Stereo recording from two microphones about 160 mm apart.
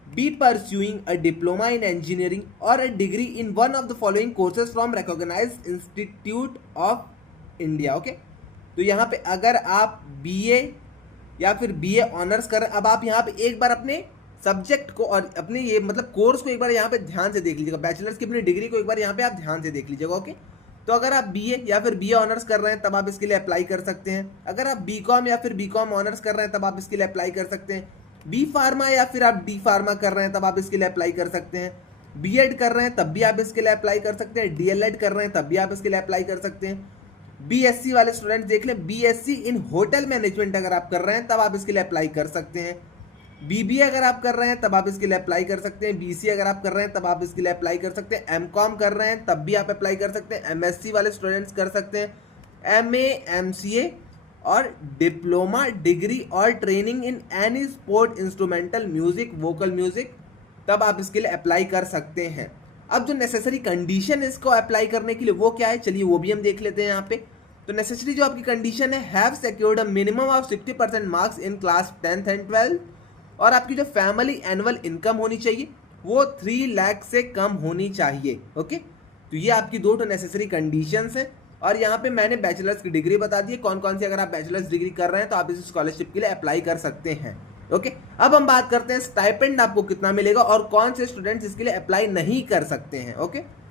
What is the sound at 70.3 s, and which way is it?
Speech, 35° left (ahead or behind).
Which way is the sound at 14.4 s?
50° left (ahead or behind).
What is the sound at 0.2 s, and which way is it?
Speech, 35° left (ahead or behind).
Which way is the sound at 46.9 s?
45° left (ahead or behind).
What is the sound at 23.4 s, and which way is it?
A woman's voice, 40° left (ahead or behind).